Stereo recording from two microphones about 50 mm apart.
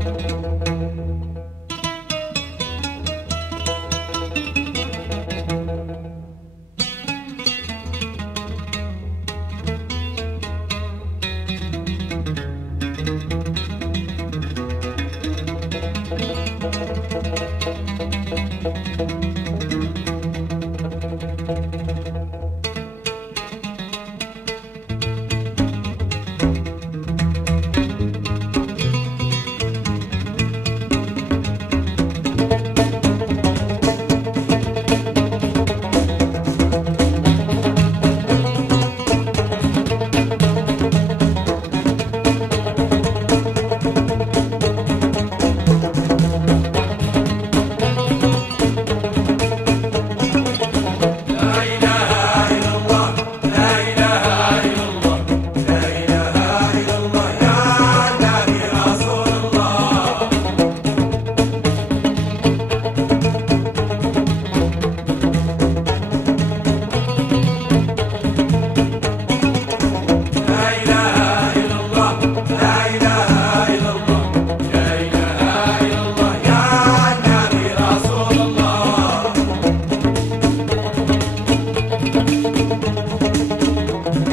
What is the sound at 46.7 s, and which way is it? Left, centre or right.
Music, left.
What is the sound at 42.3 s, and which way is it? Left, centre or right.
Music, left.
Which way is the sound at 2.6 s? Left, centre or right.
Left.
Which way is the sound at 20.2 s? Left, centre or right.
Centre.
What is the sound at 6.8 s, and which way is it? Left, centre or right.
Music, left.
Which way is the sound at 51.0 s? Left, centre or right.
Left.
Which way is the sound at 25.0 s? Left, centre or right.
Left.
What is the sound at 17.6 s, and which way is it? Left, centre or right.
Music, left.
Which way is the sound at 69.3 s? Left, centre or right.
Left.